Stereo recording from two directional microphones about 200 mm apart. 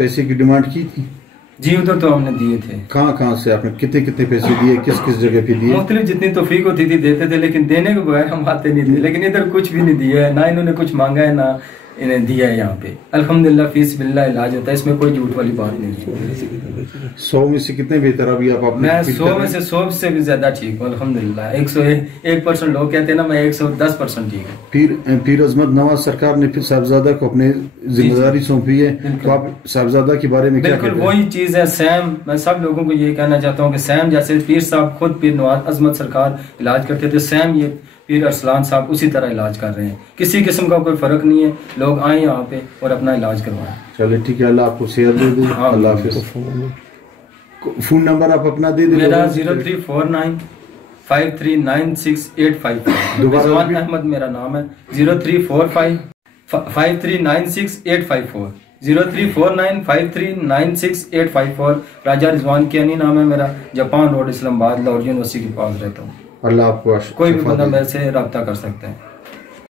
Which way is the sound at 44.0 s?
60° right (ahead or behind).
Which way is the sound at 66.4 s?
55° right (ahead or behind).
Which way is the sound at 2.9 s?
55° right (ahead or behind).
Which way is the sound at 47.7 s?
55° right (ahead or behind).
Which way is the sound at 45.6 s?
5° right (ahead or behind).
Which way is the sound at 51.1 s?
5° right (ahead or behind).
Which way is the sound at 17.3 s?
50° right (ahead or behind).